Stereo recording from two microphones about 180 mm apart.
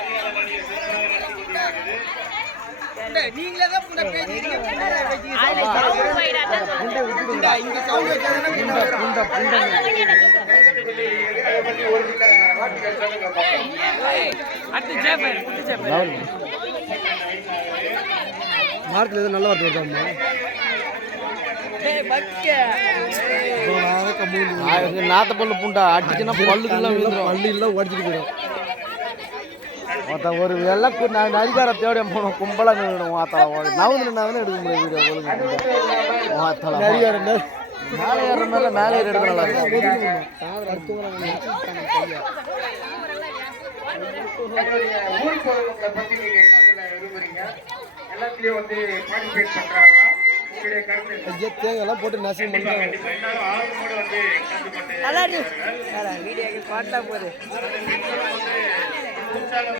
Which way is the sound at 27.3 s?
40° right (ahead or behind).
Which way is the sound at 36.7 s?
20° right (ahead or behind).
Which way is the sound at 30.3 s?
20° left (ahead or behind).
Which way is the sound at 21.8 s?
40° right (ahead or behind).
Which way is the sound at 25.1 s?
5° right (ahead or behind).